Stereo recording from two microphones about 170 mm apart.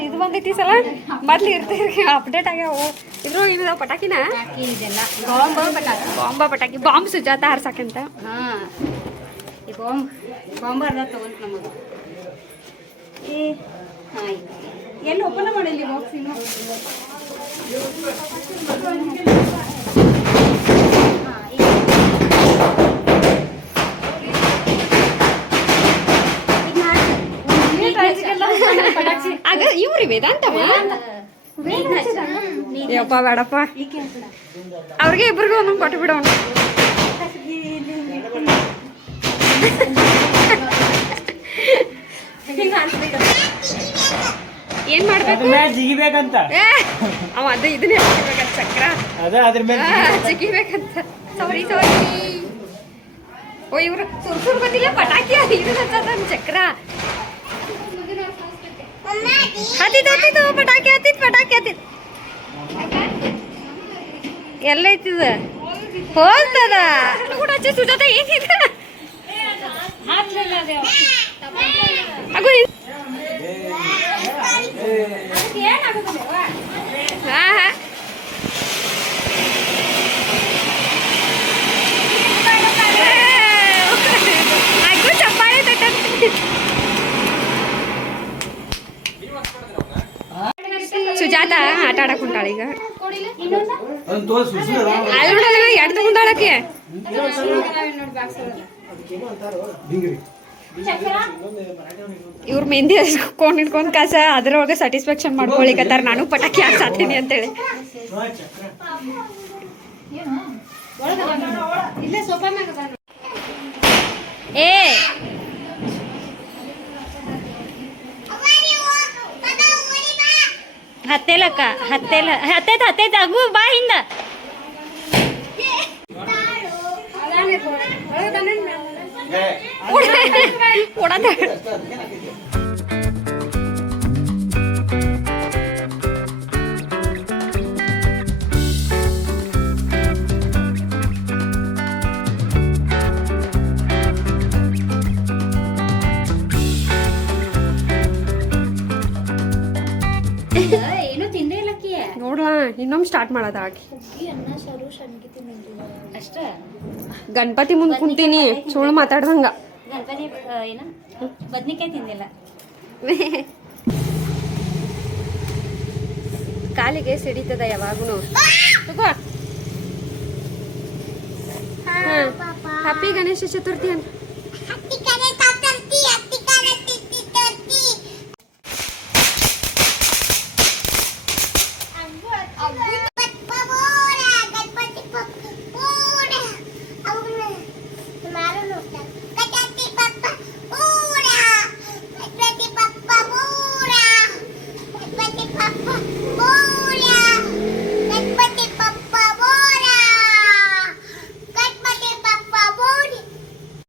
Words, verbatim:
ಇದು ಬಂದೈತಿ ಸಲ ಮೊದ್ಲು ಇರ್ತೀವಿ ಅಪ್ಡೇಟ್ ಆಗ್ಯಾವ. ಇದ್ರು ಏನಿದಾವ ಪಟಾಕಿನ ಇದೆಲ್ಲ ಬಾಂಬ್ ಪಟಾಕಿ ಬಾಂಬ ಪಟಾಕಿ ಬಾಂಬ್ ಸುಜಾತ ಹಾರ್ಸಕ್ಕಂತ. ಹಾಂ ಈ ಬಾಂಬ್ ಬಾಂಬ್ ಅರ್ಧ ತಗೊಂತ ನಮಗೆ. ಏ ಹಾಂ ಎಲ್ಲಿ ಓಪನ್ ಮಾಡಿಲ್ಲ ಬಾಕ್ಸ್ ಇನ್ನು. ಆಗ ಇವ್ರಿ ವೇದಾಂತಮ್ಮ ಯಪ್ಪ ಬೇಡಪ್ಪ ಅವ್ರಿಗೆ ಇಬ್ರಿಗೂ ಒಂದೊಂದು ಕೊಟ್ಟು ಬಿಡೋಣ. ಏನ್ ಮಾಡ್ಬೇಕು ಜಿಗಿಬೇಕಂತ ಅವ ಅದು ಇದನ್ನೇ ಹಾಕಿಬೇಕಂತ ಚಕ್ರ ಜಿಗಿಬೇಕಂತ. ಸಾರಿ ಸಾರಿ ಓ ಇವ್ರು ಸುರ್ಸುರ್ ಗೊತ್ತಿಲ್ಲ ಪಟಾಕಿ ಅದು ಇದು ಚಕ್ರ ಹತ್ತಿತ್ತು ಹತ್ತಿತ್ತು ಪಟಾಕಿ ಹತ್ತಿತ್ತು ಪಟಾಕಿ ಹತ್ತಿತ್ತು ಎಲ್ಲ ಐತಿದ ಹೋಗ್ತದ ಕೂಡ ಹಚ್ಚಿ ಸುಜಾತ ಏನಿದೆ ಹಾ ಹಾ ಅಗು ಚಪ್ಪಾಳೆ ತಟ್ಟ ಸುಜಾತ ಆಟ ಆಡಕ್ ಉಂಟಾಳ ಈಗ. ಎಡ್ ತಗೊಂಡಾಳಕ್ಕೆ ಇವ್ರ ಮೆಹಂದಿ ಹಚ್ಕೊಂಡ್ ಇಟ್ಕೊಂಡ್ ಕಾಸ ಅದ್ರೊಳಗೆ ಸ್ಯಾಟಿಸ್ಫ್ಯಾಕ್ಷನ್ ಮಾಡ್ಕೊಳಿಕತ್ತಾರ. ನಾನು ಪಟಾಕಿ ಹಾಕ್ಸಾತೀನಿ ಅಂತೇಳಿ ಏ ಹತ್ತೇಲಕ್ಕ ಹತ್ತೇಲ ಹತ್ತೈತ ಹತ್ತೈತ ಅಗು ಬಾ ಹಿಂದ. ನೋಡ್ಲಾ ಇನ್ನೊಮ್ಮೆ ಸ್ಟಾರ್ಟ್ ಮಾಡೋದ ಆಗಿ ಗಣಪತಿ ಮುಂದೆ ಕುಂತೀನಿ ಸುಳ್ಳು ಮಾತಾಡ್ದಂಗ. ಗಣಪತಿ ಏನ ಬದ್ನಿಕಾಯಿ ತಿಂದಿಲ್ಲ. ಕಾಲಿಗೆ ಸಿಡಿತದ ಯಾವಾಗೂ. ಹ್ಯಾಪಿ ಗಣೇಶ ಚತುರ್ಥಿ ಅಂತ.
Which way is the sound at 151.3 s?
60° right (ahead or behind).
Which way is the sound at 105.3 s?
15° right (ahead or behind).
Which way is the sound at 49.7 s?
Centre (ahead or behind).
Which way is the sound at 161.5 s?
35° right (ahead or behind).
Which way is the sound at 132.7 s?
Centre (ahead or behind).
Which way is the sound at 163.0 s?
10° right (ahead or behind).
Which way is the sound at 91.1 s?
5° left (ahead or behind).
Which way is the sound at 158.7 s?
15° right (ahead or behind).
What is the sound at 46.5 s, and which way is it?
Speech, centre (ahead or behind).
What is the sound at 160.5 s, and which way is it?
Speech, 10° right (ahead or behind).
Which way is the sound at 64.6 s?
5° left (ahead or behind).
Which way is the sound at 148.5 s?
Centre (ahead or behind).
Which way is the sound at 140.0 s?
Centre (ahead or behind).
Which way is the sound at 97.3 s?
75° left (ahead or behind).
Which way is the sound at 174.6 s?
Centre (ahead or behind).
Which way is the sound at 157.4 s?
20° right (ahead or behind).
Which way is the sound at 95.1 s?
Centre (ahead or behind).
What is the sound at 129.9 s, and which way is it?
A woman's voice, 5° right (ahead or behind).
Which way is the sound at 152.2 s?
10° right (ahead or behind).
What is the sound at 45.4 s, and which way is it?
A woman's voice, 15° right (ahead or behind).